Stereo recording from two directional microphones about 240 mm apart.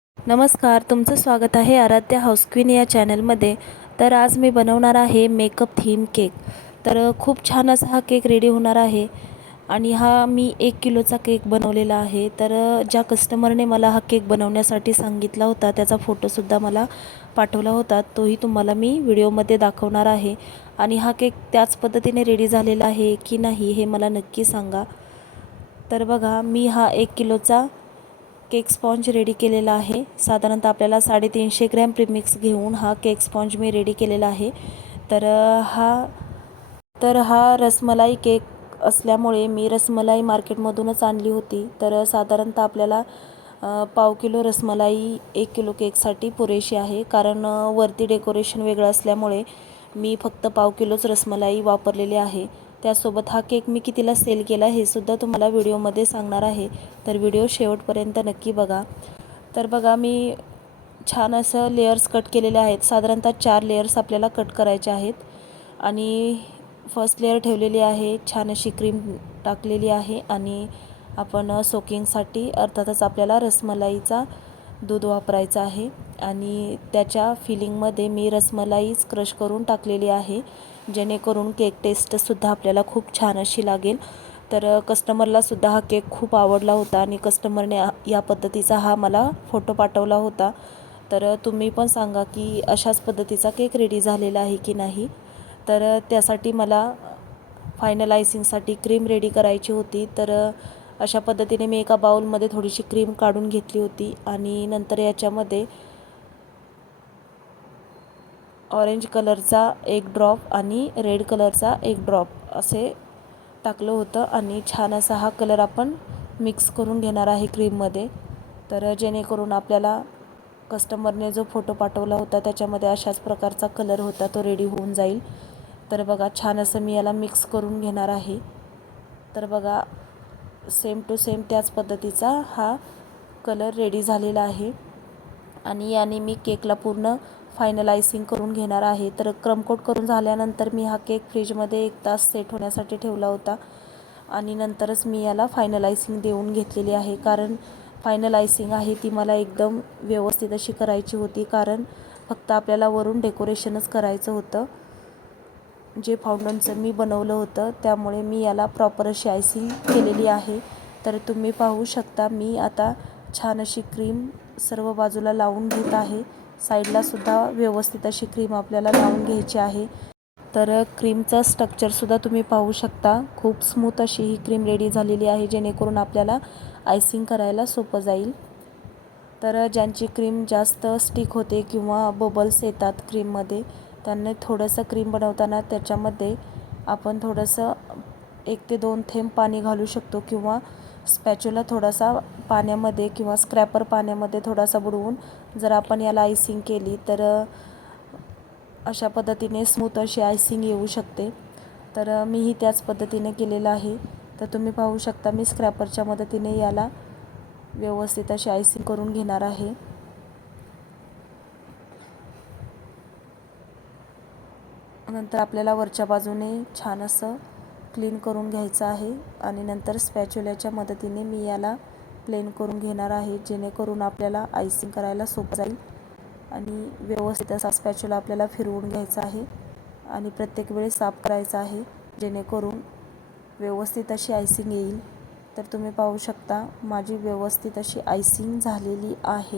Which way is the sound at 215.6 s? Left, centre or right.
Centre.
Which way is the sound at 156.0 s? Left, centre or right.
Centre.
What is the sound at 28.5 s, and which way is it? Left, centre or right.
A woman's voice, left.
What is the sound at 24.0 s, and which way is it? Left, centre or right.
A woman's voice, left.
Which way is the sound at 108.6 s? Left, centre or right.
Left.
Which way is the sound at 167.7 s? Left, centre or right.
Centre.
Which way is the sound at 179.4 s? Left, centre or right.
Left.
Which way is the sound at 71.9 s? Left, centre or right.
Left.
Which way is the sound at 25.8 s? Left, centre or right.
Left.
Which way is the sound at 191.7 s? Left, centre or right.
Centre.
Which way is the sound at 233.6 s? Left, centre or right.
Centre.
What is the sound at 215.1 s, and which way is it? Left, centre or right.
A woman's voice, centre.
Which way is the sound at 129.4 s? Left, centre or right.
Left.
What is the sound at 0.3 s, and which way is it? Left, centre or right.
A woman's voice, left.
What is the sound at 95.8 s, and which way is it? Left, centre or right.
Speech, left.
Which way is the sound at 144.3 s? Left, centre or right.
Left.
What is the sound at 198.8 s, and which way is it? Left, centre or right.
A woman's voice, left.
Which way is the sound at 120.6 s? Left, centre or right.
Left.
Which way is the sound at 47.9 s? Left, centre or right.
Left.